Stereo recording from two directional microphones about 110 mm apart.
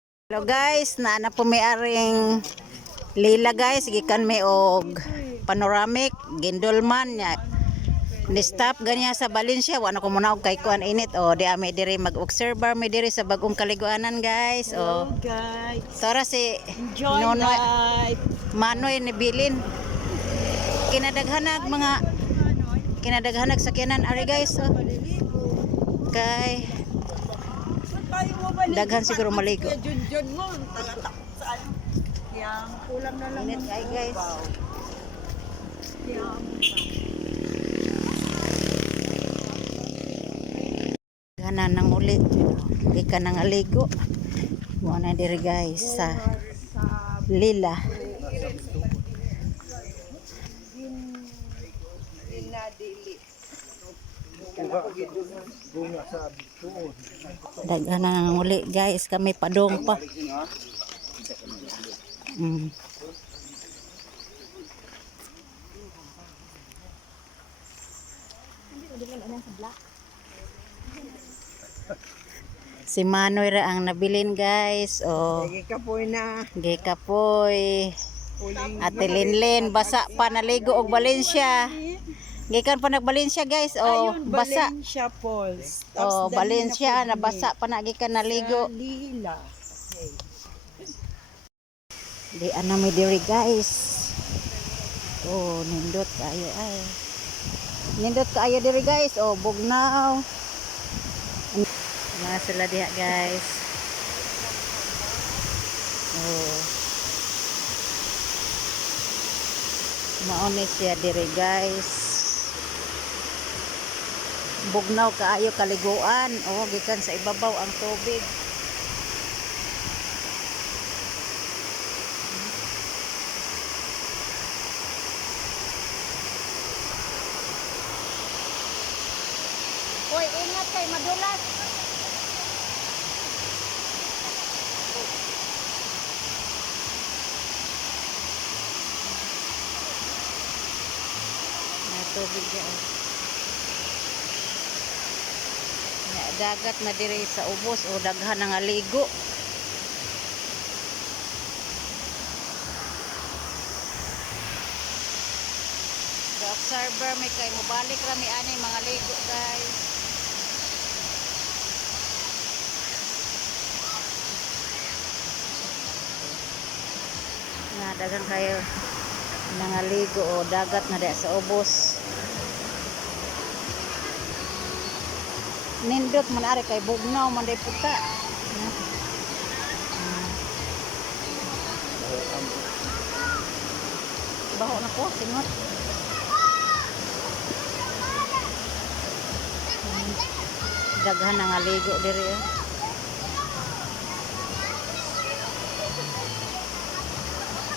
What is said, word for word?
Hello guys, naana po may aring lila guys, gikan may og panoramic, gindulman nya. Ni stop ganya sa Valencia, wala ko muna og kay kuan init o di ame diri mag-observer mi diri sa bagong kaliguanan guys. O guys. Tara si Nonoy Manoy ni Bilin. Kinadaghanag mga kinadaghanag sakyanan ari guys. O. Kay daghan siguro maligo. Init ay guys. Ganan nang ulit. Di ka nang aligo. Muna diri guys sa lila. Daghan nang uli guys, kami padong pa. Mm. Si Manoy ra ang nabilin guys. O gikapoy na. Gikapoy. Ate Linlin basa pa naligo og Valencia. Gikan pa nag Valencia guys. O basa. Valencia Falls. O Valencia na basa pa na gikan naligo. Lila. Okay. Di ana mi diri guys. Oh nindot kayo ay. Nindot kayo diri guys. Oh bugnaw. Na sila diha guys. Oh. Maonis siya diri guys. Bugnaw kaayo kaliguan. Oh gikan sa ibabaw ang tubig. Hoy, ingat kay madulas. Na tubig yan. Na dagat na diri sa ubos o daghan nga ligo. Sa observer may kay mobalik rami ani mga ligo guys. Na dagang kayo nangaligo o dagat na diya sa ubos. Nindot man ari kay bugnaw man day puta. Baho na po singot. Daghan nangaligo diri.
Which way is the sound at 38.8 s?
20° left (ahead or behind).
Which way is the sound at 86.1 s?
Centre (ahead or behind).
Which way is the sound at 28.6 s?
5° left (ahead or behind).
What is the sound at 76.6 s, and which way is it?
Speech, 10° left (ahead or behind).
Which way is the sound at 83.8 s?
45° right (ahead or behind).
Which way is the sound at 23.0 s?
Centre (ahead or behind).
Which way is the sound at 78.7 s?
5° right (ahead or behind).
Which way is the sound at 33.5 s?
Centre (ahead or behind).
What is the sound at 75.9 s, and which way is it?
Speech, 20° right (ahead or behind).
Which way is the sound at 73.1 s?
10° right (ahead or behind).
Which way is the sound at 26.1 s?
10° left (ahead or behind).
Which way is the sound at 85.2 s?
70° right (ahead or behind).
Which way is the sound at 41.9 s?
Centre (ahead or behind).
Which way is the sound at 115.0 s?
30° right (ahead or behind).